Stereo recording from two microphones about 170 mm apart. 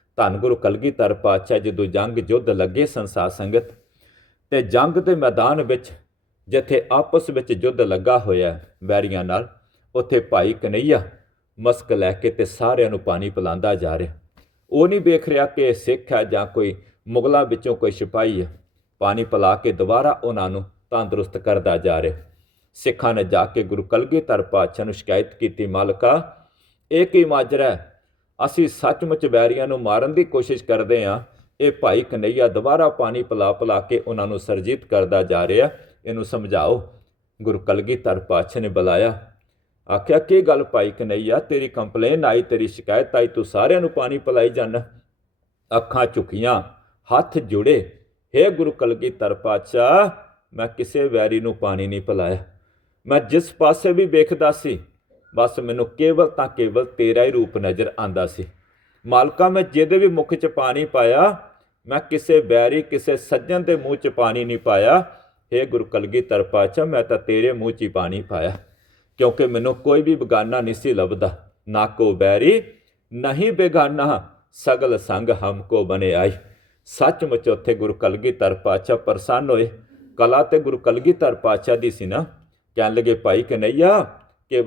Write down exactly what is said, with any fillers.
ਧੰਨ ਗੁਰੂ ਕਲਗੀਧਰ ਪਾਤਸ਼ਾਹ ਜਦੋਂ ਜੰਗ ਯੁੱਧ ਲੱਗੇ ਸੰਸਾਰ ਸੰਗਤ, ਤੇ ਜੰਗ ਦੇ ਮੈਦਾਨ ਵਿੱਚ ਜਿੱਥੇ ਆਪਸ ਵਿੱਚ ਯੁੱਧ ਲੱਗਾ ਹੋਇਆ ਵੈਰੀਆਂ ਨਾਲ, ਉੱਥੇ ਭਾਈ ਕਨਈਆ ਮਸਕ ਲੈ ਕੇ ਤੇ ਸਾਰਿਆਂ ਨੂੰ ਪਾਣੀ ਪਿਲਾਉਂਦਾ ਜਾ ਰਿਹਾ। ਉਹ ਨਹੀਂ ਵੇਖ ਰਿਹਾ ਕਿ ਸਿੱਖ ਹੈ ਜਾਂ ਕੋਈ ਮੁਗਲਾਂ ਵਿੱਚੋਂ ਕੋਈ ਸਿਪਾਹੀ ਹੈ। ਪਾਣੀ ਪਿਲਾ ਕੇ ਦੁਬਾਰਾ ਉਹਨਾਂ ਨੂੰ ਤੰਦਰੁਸਤ ਕਰਦਾ ਜਾ ਰਿਹਾ। ਸਿੱਖਾਂ ਨੇ ਜਾ ਕੇ ਗੁਰੂ ਕਲਗੀਧਰ ਪਾਤਸ਼ਾਹ ਨੂੰ ਸ਼ਿਕਾਇਤ ਕੀਤੀ, ਮਾਲਕਾ ਇਹ ਕੀ ਮਾਜਰਾ, ਅਸੀਂ ਸੱਚਮੁੱਚ ਵੈਰੀਆਂ ਨੂੰ ਮਾਰਨ ਦੀ ਕੋਸ਼ਿਸ਼ ਕਰਦੇ ਹਾਂ, ਇਹ ਭਾਈ ਕਨਈਆ ਦੁਬਾਰਾ ਪਾਣੀ ਪਿਲਾ ਪਿਲਾ ਕੇ ਉਹਨਾਂ ਨੂੰ ਸਰਜੀਤ ਕਰਦਾ ਜਾ ਰਿਹਾ, ਇਹਨੂੰ ਸਮਝਾਓ। ਗੁਰੂ ਕਲਗੀਧਰ ਪਾਤਸ਼ਾਹ ਨੇ ਬੁਲਾਇਆ, ਆਖਿਆ ਕੀ ਗੱਲ ਭਾਈ ਕਨਈਆ, ਤੇਰੀ ਕੰਪਲੇਨ ਆਈ, ਤੇਰੀ ਸ਼ਿਕਾਇਤ ਆਈ, ਤੂੰ ਸਾਰਿਆਂ ਨੂੰ ਪਾਣੀ ਪਿਲਾਈ ਜਾਂਦਾ। ਅੱਖਾਂ ਝੁਕੀਆਂ, ਹੱਥ ਜੁੜੇ, ਹੇ ਗੁਰੂ ਕਲਗੀਧਰ ਪਾਤਸ਼ਾਹ ਮੈਂ ਕਿਸੇ ਵੈਰੀ ਨੂੰ ਪਾਣੀ ਨਹੀਂ ਪਿਲਾਇਆ। ਮੈਂ ਜਿਸ ਪਾਸੇ ਵੀ ਵੇਖਦਾ ਸੀ ਬਸ ਮੈਨੂੰ ਕੇਵਲ ਤਾਂ ਕੇਵਲ ਤੇਰਾ ਹੀ ਰੂਪ ਨਜ਼ਰ ਆਉਂਦਾ ਸੀ। ਮਾਲਕਾ ਮੈਂ ਜਿਹਦੇ ਵੀ ਮੁੱਖ 'ਚ ਪਾਣੀ ਪਾਇਆ, ਮੈਂ ਕਿਸੇ ਵੈਰੀ ਕਿਸੇ ਸੱਜਣ ਦੇ ਮੂੰਹ 'ਚ ਪਾਣੀ ਨਹੀਂ ਪਾਇਆ। ਹੇ ਗੁਰੂ ਕਲਗੀਧਰ ਪਾਤਸ਼ਾਹ ਮੈਂ ਤਾਂ ਤੇਰੇ ਮੂੰਹ 'ਚ ਹੀ ਪਾਣੀ ਪਾਇਆ, ਕਿਉਂਕਿ ਮੈਨੂੰ ਕੋਈ ਵੀ ਬੇਗਾਨਾ ਨਹੀਂ ਸੀ ਲੱਭਦਾ। ਨਾ ਕੋ ਵੈਰੀ ਨਹੀਂ ਬੇਗਾਨਾ, ਸਗਲ ਸੰਗ ਹਮਕੋ ਬਨੇ ਆਈ। ਸੱਚਮੁੱਚ ਉੱਥੇ ਗੁਰੂ ਕਲਗੀਧਰ ਪਾਤਸ਼ਾਹ ਪ੍ਰਸੰਨ ਹੋਏ। ਕਲਾ ਤੇ ਗੁਰੂ ਕਲਗੀਧਰ ਪਾਤਸ਼ਾਹ ਦੀ ਸੀ ਨਾ। ਕਹਿਣ ਲੱਗੇ ਭਾਈ ਕਨਈਆ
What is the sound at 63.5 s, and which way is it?
A man's voice, 30° left (ahead or behind).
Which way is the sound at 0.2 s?
25° left (ahead or behind).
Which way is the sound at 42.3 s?
25° left (ahead or behind).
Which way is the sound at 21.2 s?
35° left (ahead or behind).